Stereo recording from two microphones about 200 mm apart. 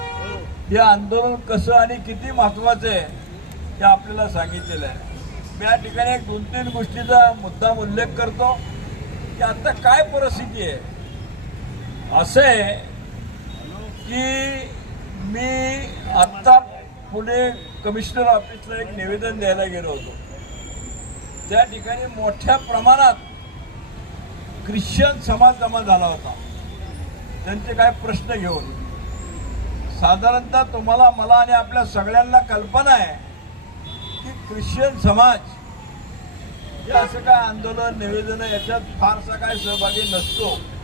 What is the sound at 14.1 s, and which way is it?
A man's voice, 55° right (ahead or behind).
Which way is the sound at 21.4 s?
50° right (ahead or behind).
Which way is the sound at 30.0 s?
50° right (ahead or behind).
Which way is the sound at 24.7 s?
50° right (ahead or behind).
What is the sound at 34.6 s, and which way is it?
A man's voice, 50° right (ahead or behind).